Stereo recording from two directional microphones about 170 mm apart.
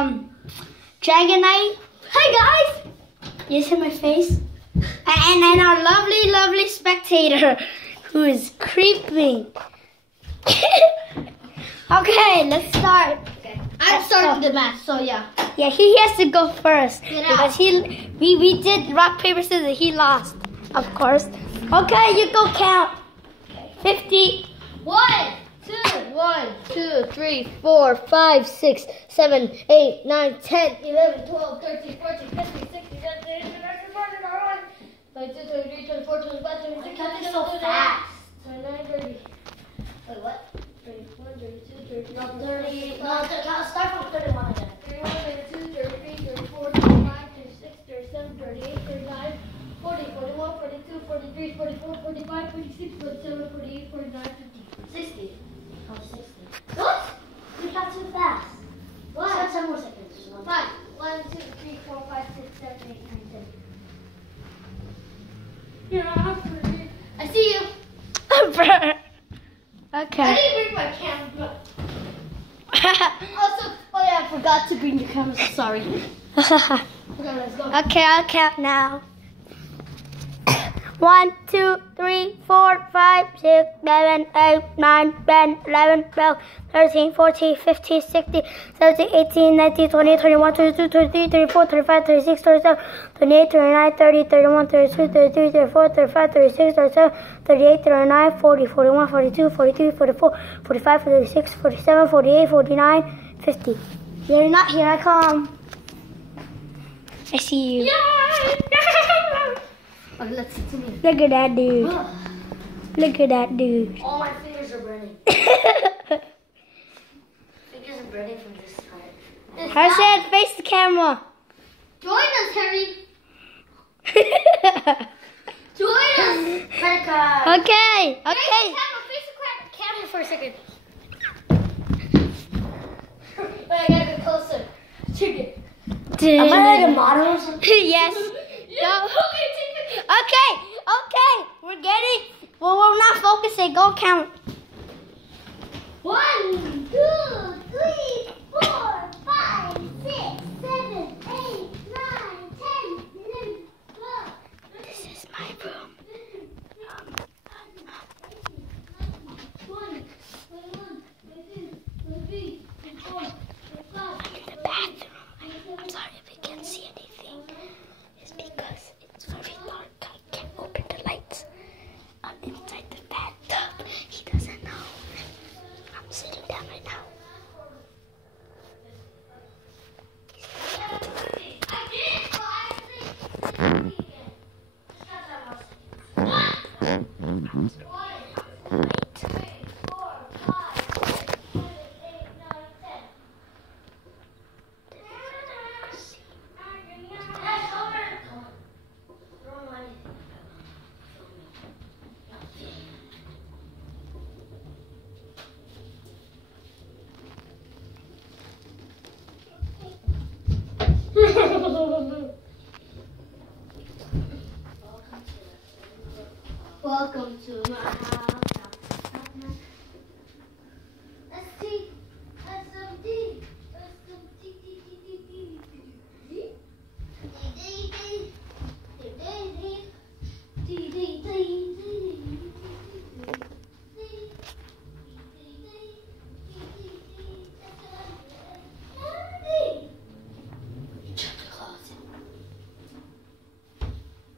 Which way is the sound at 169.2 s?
25° left (ahead or behind).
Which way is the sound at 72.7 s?
Centre (ahead or behind).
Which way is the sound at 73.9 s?
Centre (ahead or behind).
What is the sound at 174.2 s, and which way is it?
Whispering, 10° left (ahead or behind).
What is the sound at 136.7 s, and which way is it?
A woman's voice, 35° left (ahead or behind).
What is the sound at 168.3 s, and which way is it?
Whispering, 35° left (ahead or behind).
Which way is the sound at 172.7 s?
35° left (ahead or behind).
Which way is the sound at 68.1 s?
20° left (ahead or behind).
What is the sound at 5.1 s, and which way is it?
Speech, 10° right (ahead or behind).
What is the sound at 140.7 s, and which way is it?
A child's voice, 25° left (ahead or behind).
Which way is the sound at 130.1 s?
55° left (ahead or behind).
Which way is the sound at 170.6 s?
55° left (ahead or behind).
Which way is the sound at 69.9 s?
5° right (ahead or behind).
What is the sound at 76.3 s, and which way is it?
Speech, 20° left (ahead or behind).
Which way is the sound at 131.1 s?
40° left (ahead or behind).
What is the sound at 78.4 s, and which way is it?
A woman's voice, 15° left (ahead or behind).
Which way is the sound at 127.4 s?
Centre (ahead or behind).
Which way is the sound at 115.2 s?
25° left (ahead or behind).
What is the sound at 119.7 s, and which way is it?
A woman's voice, 25° left (ahead or behind).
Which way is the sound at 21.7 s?
35° left (ahead or behind).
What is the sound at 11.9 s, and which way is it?
Speech, 5° right (ahead or behind).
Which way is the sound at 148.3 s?
5° left (ahead or behind).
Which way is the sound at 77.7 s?
Centre (ahead or behind).